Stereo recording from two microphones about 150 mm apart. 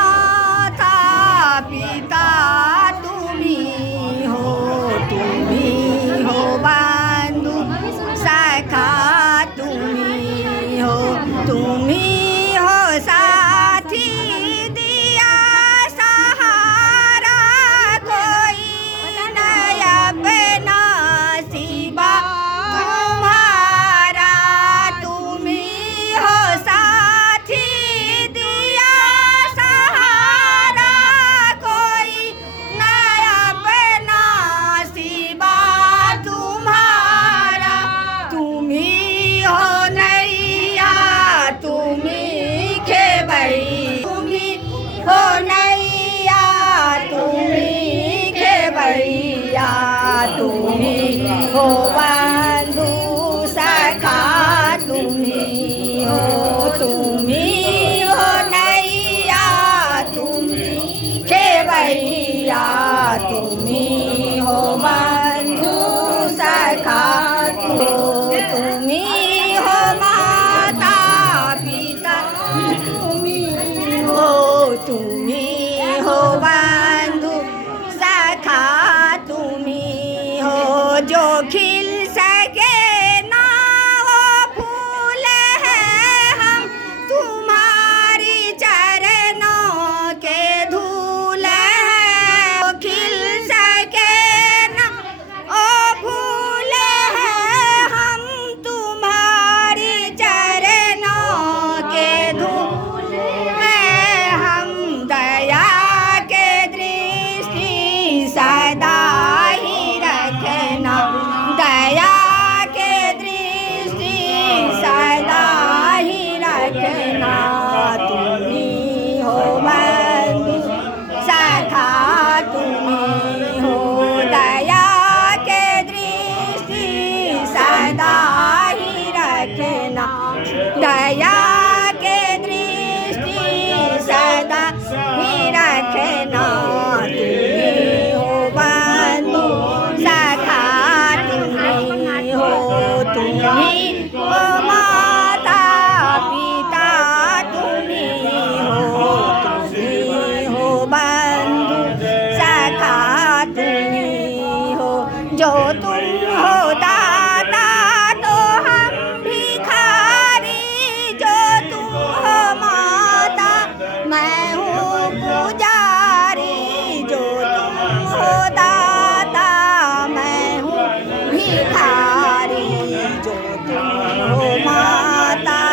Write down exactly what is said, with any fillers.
माता पिता तुम्ही हो, तुम्ही हो बंधू सखा तुम्ही हो, तुम्ही हो साथी दिया सहारा, कोई नहीं अपना सिवा तुम्हारा, तुम्ही हो साथी दिया सहारा, कोई नहीं अपना सिवा तुम्हारा, तुम्ही हो नैया तुम्ही खेवई, तुम्ही हो नैया तुम्ही खेवैया, तुम्ही हो बंधू सखा तुम्ही हो, तुम्ही हो नैया तुम्ही खेवैया, तुम्ही हो बंधू सखा हो, तुम्ही हो माता पिता तुम्ही हो, तुम्ही हो बंधू सखा तुम्ही हो, जो खिल सके ना वो फूल है हम तुम्हारी चरणों के धूल है, वो खिल सके ना ओ फूल है हम तुम्हारी चरणों के धूल है, हम दया के दृष्टि सदा ही रखना, दया के दृष्टि सदा ही रखना, तुम्ही हो बंधु सखा तुम्ही हो, दया के दृष्टि सदा ही रखना, दया के दृष्टि सदा ही रखना, तुम्ही हो बंधु सखा तुम्ही हो, तुम्ही हो माता पिता तुम्ही हो, तुम्ही हो बंधु सखा तुम्ही हो, जो तुम हो दाता तो हम भिखारी, जो तुम हो माता मैं हूँ पुजारी, जो तुम हो दाता मैं हूँ भिखारी, जो तुम हो माता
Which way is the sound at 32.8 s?
15° right (ahead or behind).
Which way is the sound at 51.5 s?
5° left (ahead or behind).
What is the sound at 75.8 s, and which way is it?
Music, 5° right (ahead or behind).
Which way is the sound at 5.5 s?
15° right (ahead or behind).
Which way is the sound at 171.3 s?
25° left (ahead or behind).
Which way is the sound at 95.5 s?
Centre (ahead or behind).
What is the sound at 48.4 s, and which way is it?
Music, 10° left (ahead or behind).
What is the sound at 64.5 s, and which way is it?
Music, 15° left (ahead or behind).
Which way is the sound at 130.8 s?
10° left (ahead or behind).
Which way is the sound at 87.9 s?
20° right (ahead or behind).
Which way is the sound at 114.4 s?
5° left (ahead or behind).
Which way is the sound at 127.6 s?
15° left (ahead or behind).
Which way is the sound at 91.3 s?
15° right (ahead or behind).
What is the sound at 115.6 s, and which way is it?
Music, 15° left (ahead or behind).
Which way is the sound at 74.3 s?
5° right (ahead or behind).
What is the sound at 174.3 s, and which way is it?
Music, 20° left (ahead or behind).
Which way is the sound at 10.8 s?
15° right (ahead or behind).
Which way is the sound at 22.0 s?
15° right (ahead or behind).